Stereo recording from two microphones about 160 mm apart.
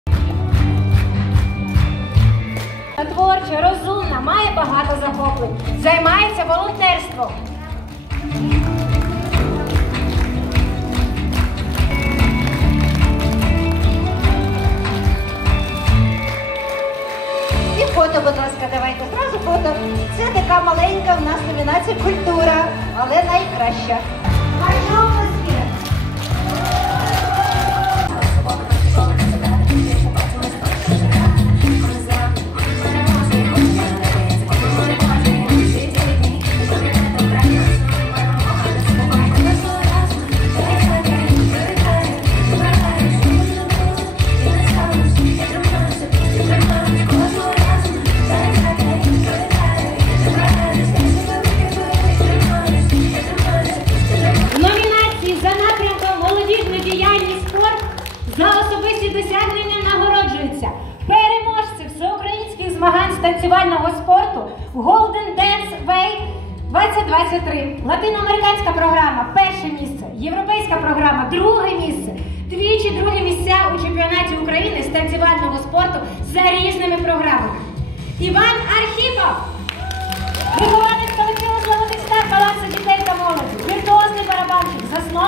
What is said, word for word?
Творча, розумна, має багато захоплень, займається волонтерством. І фото, будь ласка, давайте одразу фото. Це така маленька в нас номінація «Культура», але найкраща. А що у нас є? Досягнення нагороджуються переможці всеукраїнських змагань з танцювального спорту Golden Dance Way двадцять двадцять три. Латиноамериканська програма – перше місце, європейська програма – друге місце, двічі другі місця у чемпіонаті України з танцювального спорту за різними програмами. Іван Архіпов, вихованець колективу «Золотий старт» Палацу дітей та молоді, віртуозний барабанщик, засновник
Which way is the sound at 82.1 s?
25° left (ahead or behind).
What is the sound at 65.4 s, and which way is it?
Female singing, 20° left (ahead or behind).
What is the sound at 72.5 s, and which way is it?
A woman's voice, 65° left (ahead or behind).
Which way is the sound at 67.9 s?
20° left (ahead or behind).